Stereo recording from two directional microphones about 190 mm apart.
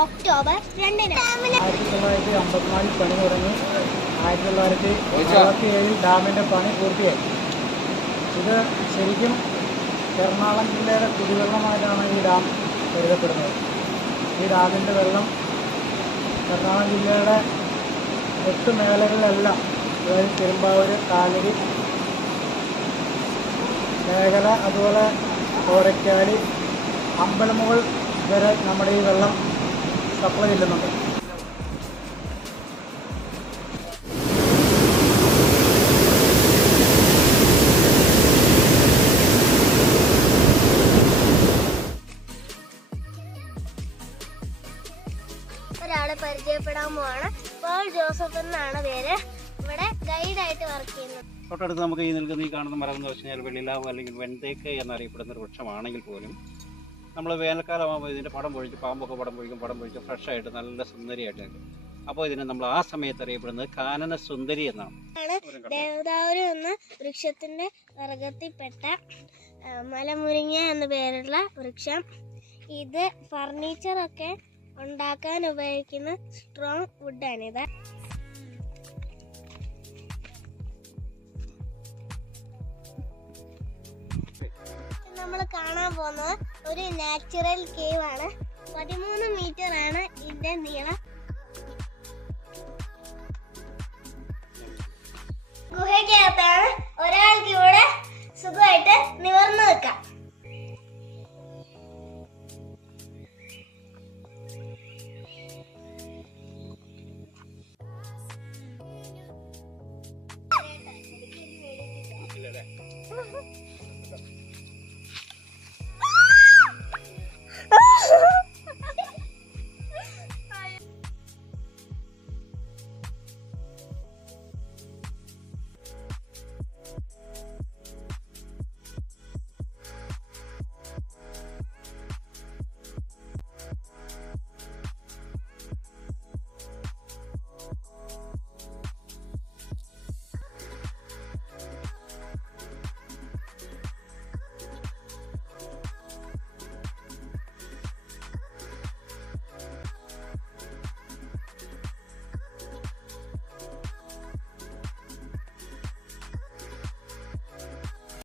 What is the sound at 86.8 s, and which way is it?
Speech, centre (ahead or behind).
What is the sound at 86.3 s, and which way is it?
Music, centre (ahead or behind).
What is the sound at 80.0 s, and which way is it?
Music, centre (ahead or behind).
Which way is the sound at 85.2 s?
25° left (ahead or behind).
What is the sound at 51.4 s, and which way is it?
A man's voice, 10° left (ahead or behind).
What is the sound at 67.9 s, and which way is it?
A woman's voice, 40° left (ahead or behind).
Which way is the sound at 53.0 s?
50° left (ahead or behind).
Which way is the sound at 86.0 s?
30° left (ahead or behind).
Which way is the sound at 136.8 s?
Centre (ahead or behind).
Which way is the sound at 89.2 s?
45° left (ahead or behind).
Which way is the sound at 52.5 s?
35° left (ahead or behind).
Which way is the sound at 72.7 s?
40° left (ahead or behind).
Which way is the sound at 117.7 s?
15° left (ahead or behind).